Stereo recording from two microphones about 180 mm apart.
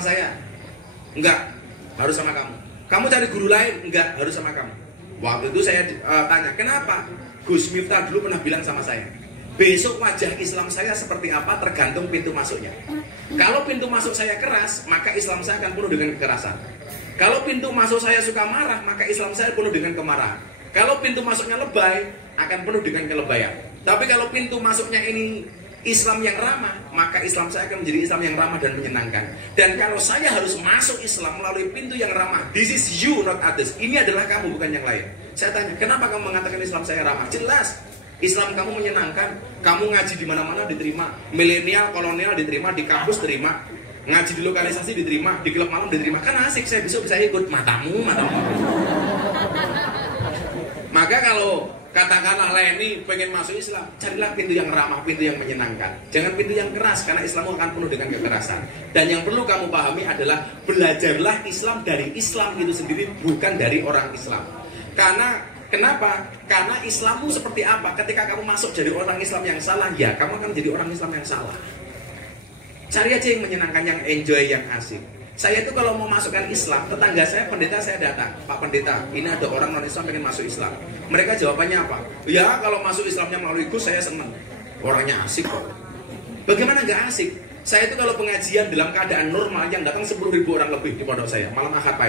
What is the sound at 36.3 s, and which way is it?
A man's voice, 45° right (ahead or behind).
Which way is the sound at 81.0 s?
45° right (ahead or behind).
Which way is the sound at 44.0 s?
45° right (ahead or behind).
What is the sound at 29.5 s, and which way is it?
A man's voice, 45° right (ahead or behind).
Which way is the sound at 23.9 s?
40° right (ahead or behind).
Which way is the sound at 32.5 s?
45° right (ahead or behind).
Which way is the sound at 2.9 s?
45° right (ahead or behind).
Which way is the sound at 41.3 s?
45° right (ahead or behind).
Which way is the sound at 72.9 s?
45° right (ahead or behind).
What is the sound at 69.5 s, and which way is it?
A man's voice, 45° right (ahead or behind).